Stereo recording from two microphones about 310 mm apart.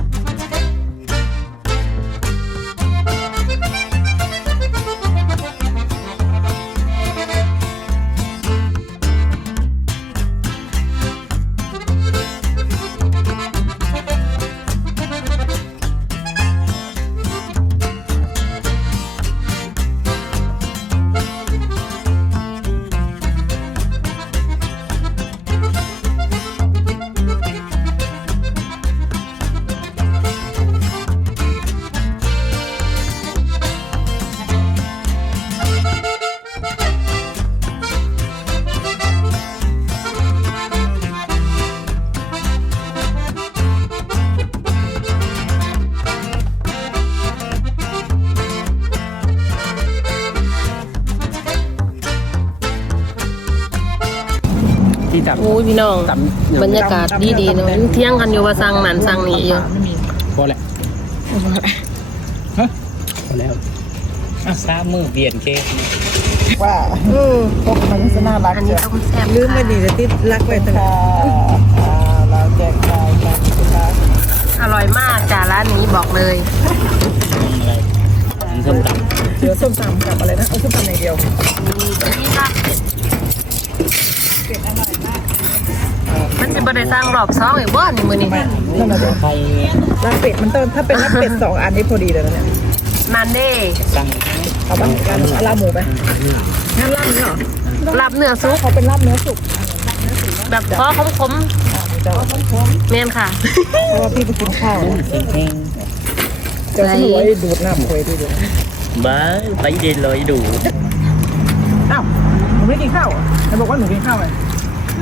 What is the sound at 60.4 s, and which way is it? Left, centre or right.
Speech, left.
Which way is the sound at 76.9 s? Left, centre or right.
Centre.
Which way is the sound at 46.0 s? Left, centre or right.
Centre.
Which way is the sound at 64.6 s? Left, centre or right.
Left.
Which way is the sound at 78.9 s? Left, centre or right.
Centre.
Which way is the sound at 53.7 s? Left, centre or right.
Centre.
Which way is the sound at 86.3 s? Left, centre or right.
Centre.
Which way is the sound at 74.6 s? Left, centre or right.
Centre.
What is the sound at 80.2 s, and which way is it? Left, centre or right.
Speech, centre.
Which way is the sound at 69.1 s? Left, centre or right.
Centre.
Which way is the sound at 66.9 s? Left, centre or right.
Centre.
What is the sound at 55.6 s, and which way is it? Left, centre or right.
Speech, centre.